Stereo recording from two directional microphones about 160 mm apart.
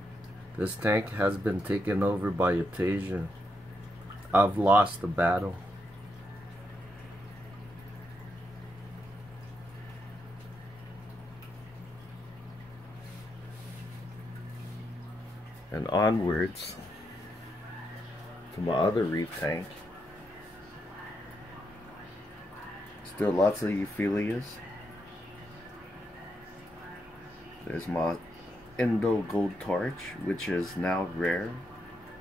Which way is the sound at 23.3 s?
15° left (ahead or behind).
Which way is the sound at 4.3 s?
10° right (ahead or behind).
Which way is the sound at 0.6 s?
10° right (ahead or behind).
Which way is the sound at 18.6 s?
25° left (ahead or behind).